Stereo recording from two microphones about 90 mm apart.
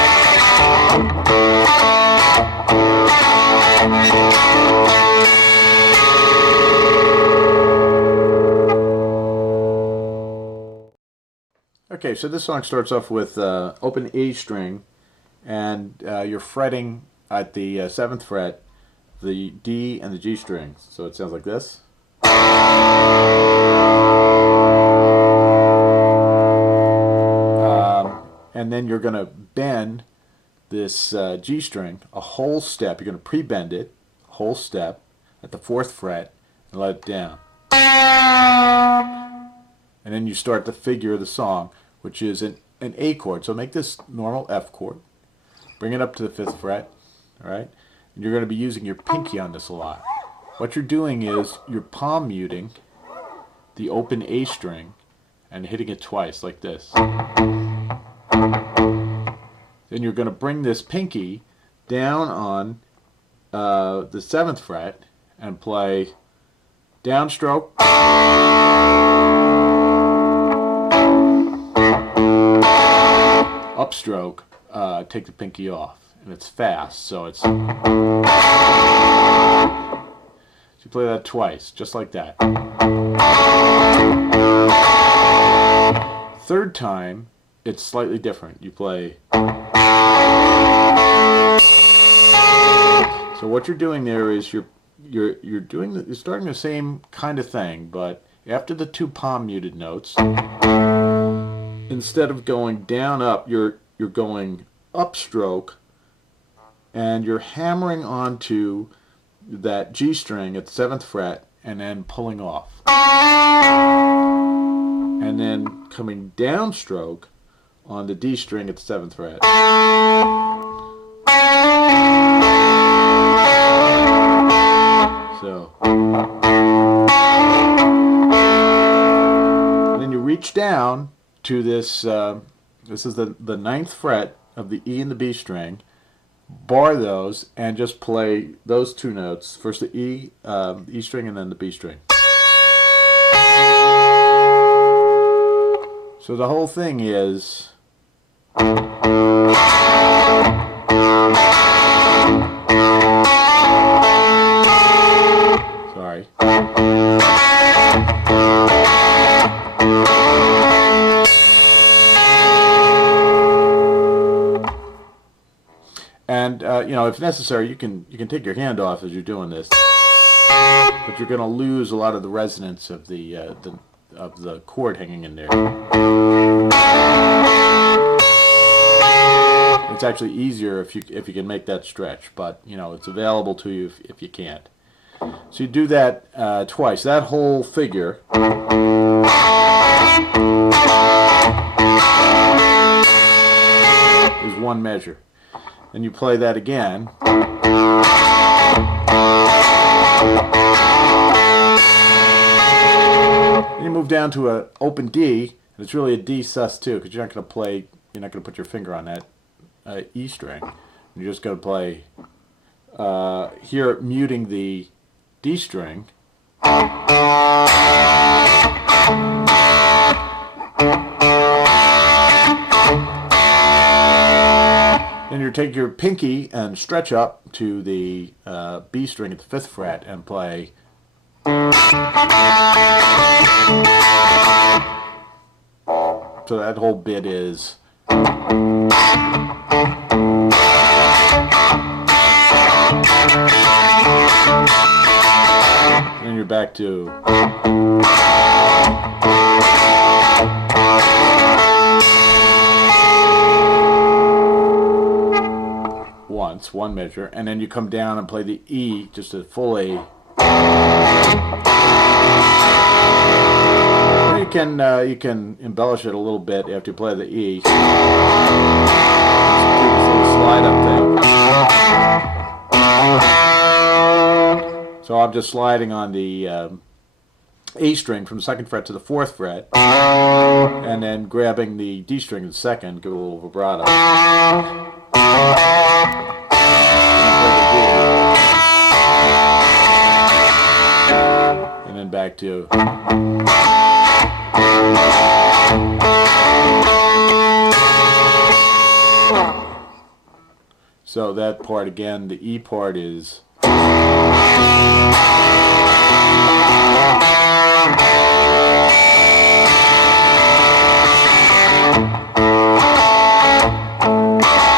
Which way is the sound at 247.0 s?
45° left (ahead or behind).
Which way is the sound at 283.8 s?
45° left (ahead or behind).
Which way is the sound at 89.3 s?
45° left (ahead or behind).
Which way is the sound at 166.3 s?
15° right (ahead or behind).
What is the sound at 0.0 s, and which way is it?
Music, 45° left (ahead or behind).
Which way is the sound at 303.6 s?
45° left (ahead or behind).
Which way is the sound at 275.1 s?
15° right (ahead or behind).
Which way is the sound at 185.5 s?
15° right (ahead or behind).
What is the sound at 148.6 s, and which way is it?
Music, 45° left (ahead or behind).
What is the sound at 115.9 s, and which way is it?
Speech, 10° right (ahead or behind).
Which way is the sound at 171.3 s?
15° right (ahead or behind).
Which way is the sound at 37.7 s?
45° left (ahead or behind).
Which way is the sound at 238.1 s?
45° left (ahead or behind).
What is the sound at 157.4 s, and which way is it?
Music, 45° left (ahead or behind).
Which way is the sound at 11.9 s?
20° right (ahead or behind).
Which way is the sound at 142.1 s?
45° left (ahead or behind).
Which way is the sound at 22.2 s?
45° left (ahead or behind).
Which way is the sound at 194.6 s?
20° right (ahead or behind).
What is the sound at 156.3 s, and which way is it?
Music, 45° left (ahead or behind).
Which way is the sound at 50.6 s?
15° right (ahead or behind).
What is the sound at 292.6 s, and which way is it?
Music, 45° left (ahead or behind).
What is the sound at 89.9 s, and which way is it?
Music, 45° left (ahead or behind).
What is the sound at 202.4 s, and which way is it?
Music, 45° left (ahead or behind).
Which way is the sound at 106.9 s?
10° right (ahead or behind).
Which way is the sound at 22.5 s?
45° left (ahead or behind).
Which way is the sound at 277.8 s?
15° right (ahead or behind).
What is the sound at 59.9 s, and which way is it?
Speech, 10° right (ahead or behind).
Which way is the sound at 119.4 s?
45° left (ahead or behind).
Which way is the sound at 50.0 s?
45° left (ahead or behind).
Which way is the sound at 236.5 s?
15° right (ahead or behind).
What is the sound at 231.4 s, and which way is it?
Music, 45° left (ahead or behind).